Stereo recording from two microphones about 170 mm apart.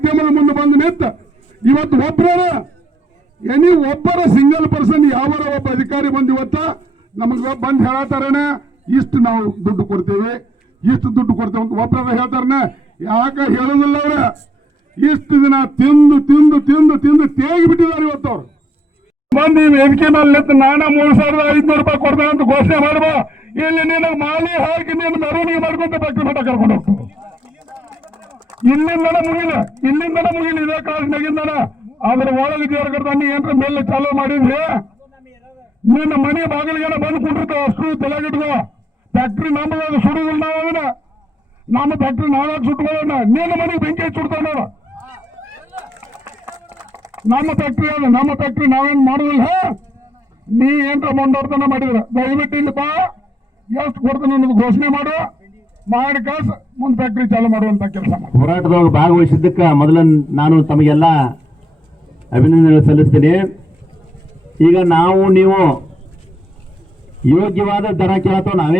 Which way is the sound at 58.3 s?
5° left (ahead or behind).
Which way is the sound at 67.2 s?
Centre (ahead or behind).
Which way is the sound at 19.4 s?
10° right (ahead or behind).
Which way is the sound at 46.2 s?
15° right (ahead or behind).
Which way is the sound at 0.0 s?
35° right (ahead or behind).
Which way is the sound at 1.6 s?
35° right (ahead or behind).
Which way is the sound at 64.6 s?
Centre (ahead or behind).